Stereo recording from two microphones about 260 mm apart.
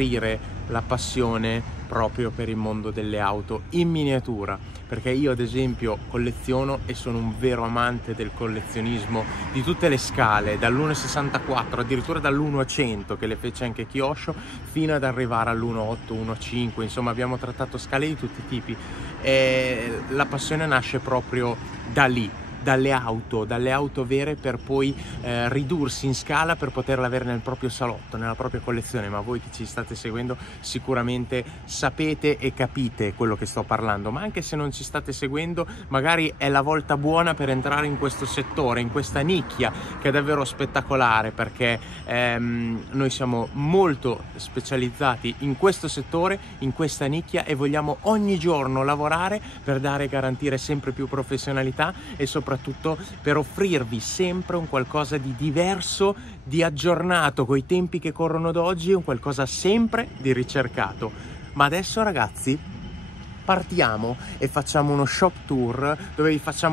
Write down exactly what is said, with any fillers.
la passione proprio per il mondo delle auto in miniatura, perché io ad esempio colleziono e sono un vero amante del collezionismo di tutte le scale, dall'uno virgola sessantaquattro addirittura dall'uno a cento che le fece anche Kyosho, fino ad arrivare all'uno virgola otto, uno virgola cinque, insomma abbiamo trattato scale di tutti i tipi e la passione nasce proprio da lì, dalle auto, dalle auto vere, per poi eh, ridursi in scala per poterla avere nel proprio salotto, nella propria collezione. Ma voi che ci state seguendo sicuramente sapete e capite quello che sto parlando, ma anche se non ci state seguendo magari è la volta buona per entrare in questo settore, in questa nicchia che è davvero spettacolare, perché ehm, noi siamo molto specializzati in questo settore, in questa nicchia, e vogliamo ogni giorno lavorare per dare e garantire sempre più professionalità e soprattutto soprattutto per offrirvi sempre un qualcosa di diverso, di aggiornato coi tempi che corrono d'oggi, un qualcosa sempre di ricercato. Ma adesso ragazzi partiamo e facciamo uno shop tour dove vi facciamo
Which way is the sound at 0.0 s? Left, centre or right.
Centre.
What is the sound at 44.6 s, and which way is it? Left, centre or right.
Speech, centre.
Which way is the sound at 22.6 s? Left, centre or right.
Centre.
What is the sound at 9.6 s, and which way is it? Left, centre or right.
Speech, centre.